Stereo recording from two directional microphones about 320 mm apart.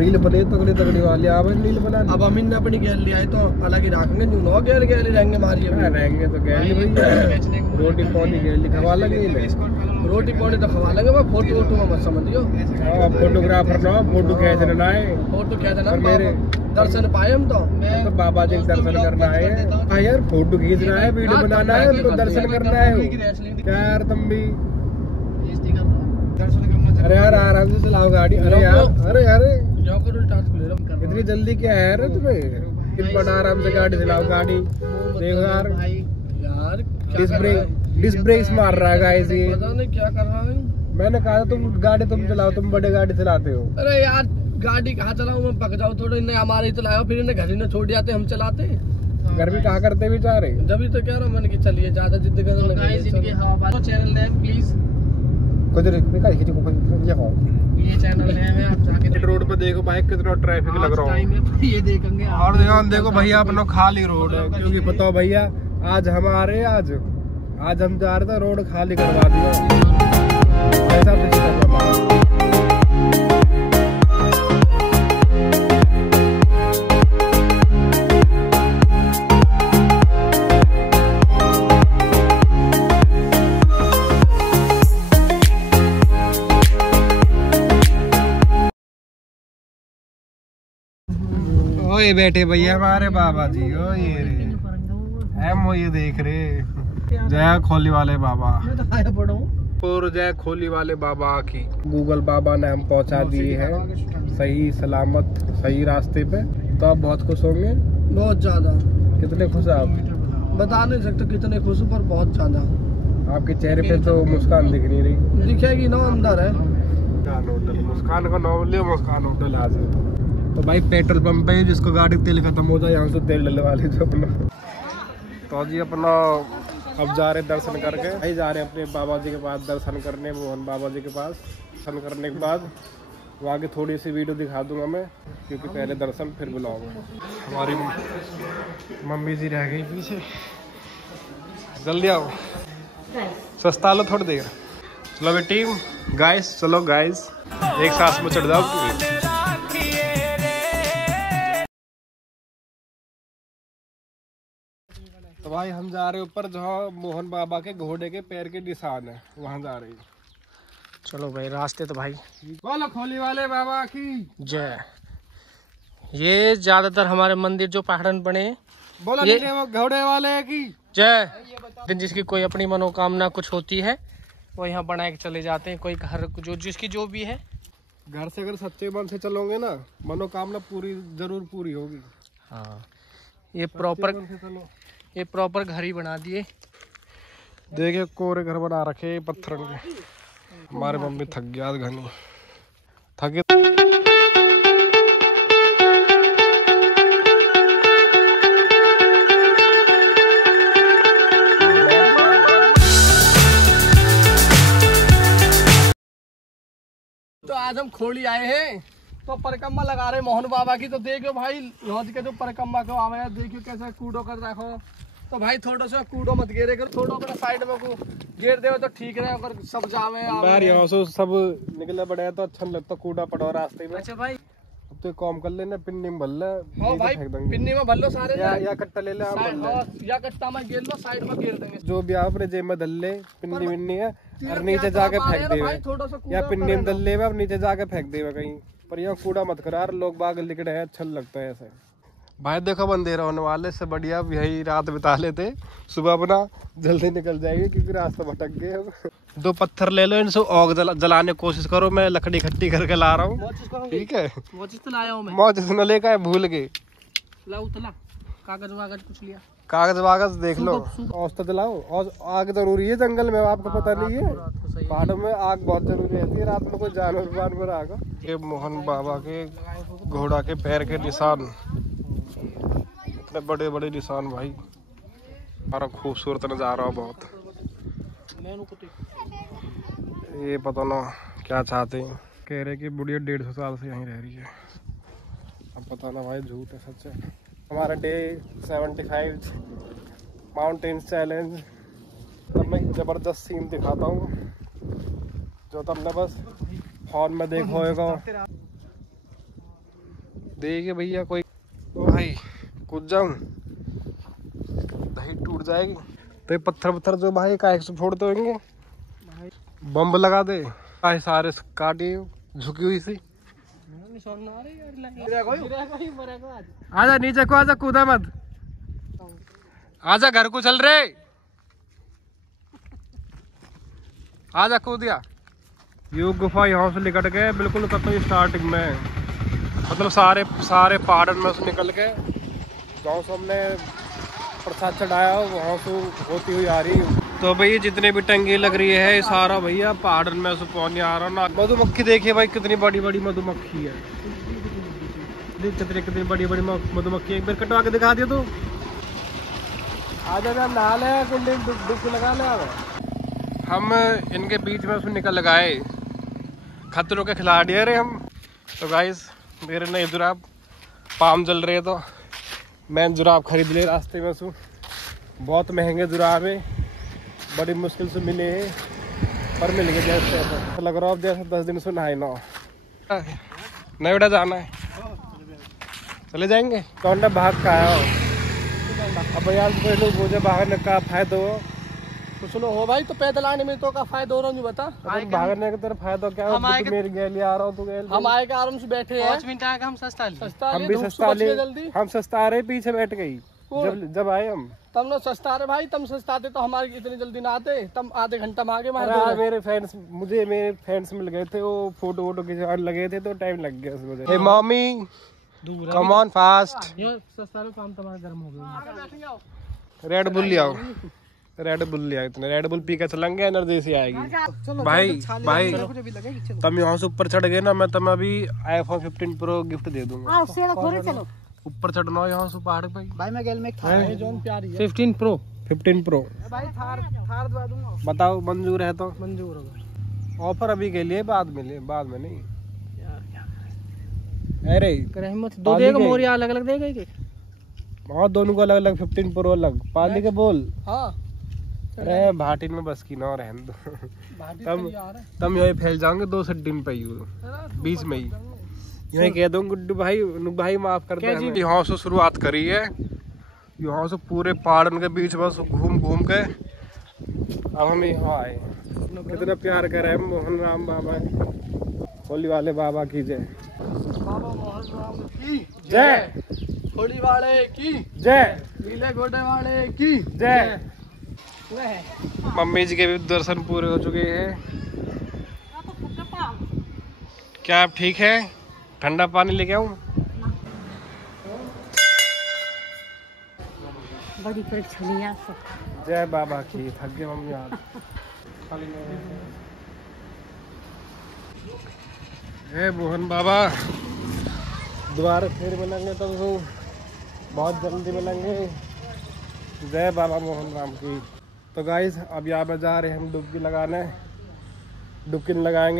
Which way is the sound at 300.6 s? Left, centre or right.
Centre.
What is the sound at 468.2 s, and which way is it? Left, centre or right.
Speech, centre.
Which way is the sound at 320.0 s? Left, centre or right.
Centre.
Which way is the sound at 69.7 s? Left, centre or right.
Centre.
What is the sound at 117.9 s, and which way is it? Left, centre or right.
Speech, centre.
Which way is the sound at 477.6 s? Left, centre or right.
Centre.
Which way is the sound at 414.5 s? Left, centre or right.
Centre.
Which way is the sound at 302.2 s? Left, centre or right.
Centre.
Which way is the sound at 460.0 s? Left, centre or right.
Centre.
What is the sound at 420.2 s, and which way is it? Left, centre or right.
Speech, centre.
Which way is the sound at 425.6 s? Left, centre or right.
Right.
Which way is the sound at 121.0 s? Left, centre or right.
Centre.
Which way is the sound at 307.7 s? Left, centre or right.
Centre.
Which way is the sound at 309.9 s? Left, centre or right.
Centre.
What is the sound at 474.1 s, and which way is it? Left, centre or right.
Speech, centre.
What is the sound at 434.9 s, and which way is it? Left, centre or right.
Speech, centre.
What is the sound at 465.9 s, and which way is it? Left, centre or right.
Speech, centre.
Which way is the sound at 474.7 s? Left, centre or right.
Centre.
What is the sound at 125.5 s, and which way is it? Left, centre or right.
Speech, centre.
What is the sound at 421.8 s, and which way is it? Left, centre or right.
Speech, centre.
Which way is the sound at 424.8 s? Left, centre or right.
Centre.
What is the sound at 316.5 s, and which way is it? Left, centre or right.
Speech, centre.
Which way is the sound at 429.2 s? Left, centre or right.
Left.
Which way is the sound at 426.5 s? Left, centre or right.
Centre.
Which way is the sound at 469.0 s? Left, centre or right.
Centre.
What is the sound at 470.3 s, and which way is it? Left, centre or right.
Speech, centre.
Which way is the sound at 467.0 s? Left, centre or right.
Centre.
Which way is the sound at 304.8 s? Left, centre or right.
Centre.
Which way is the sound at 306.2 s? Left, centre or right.
Centre.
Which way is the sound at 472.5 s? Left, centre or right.
Centre.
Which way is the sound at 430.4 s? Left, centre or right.
Centre.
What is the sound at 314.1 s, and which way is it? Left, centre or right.
Speech, right.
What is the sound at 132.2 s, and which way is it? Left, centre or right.
Speech, centre.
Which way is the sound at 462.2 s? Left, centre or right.
Centre.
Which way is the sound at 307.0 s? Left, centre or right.
Centre.